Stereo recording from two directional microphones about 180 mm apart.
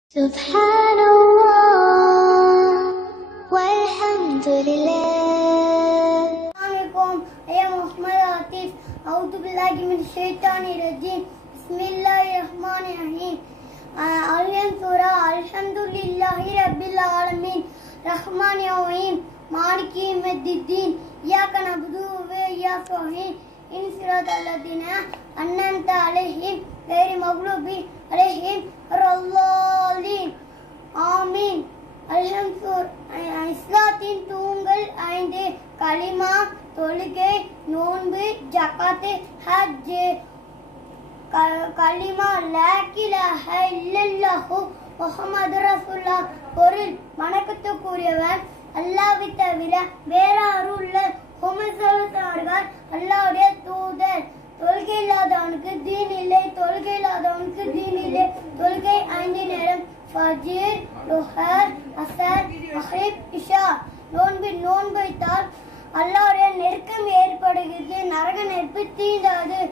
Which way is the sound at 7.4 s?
15° right (ahead or behind).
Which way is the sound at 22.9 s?
20° right (ahead or behind).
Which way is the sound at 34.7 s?
20° right (ahead or behind).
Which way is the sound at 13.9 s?
20° right (ahead or behind).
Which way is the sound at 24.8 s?
20° right (ahead or behind).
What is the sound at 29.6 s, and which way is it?
Child singing, 20° right (ahead or behind).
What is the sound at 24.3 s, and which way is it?
Child singing, centre (ahead or behind).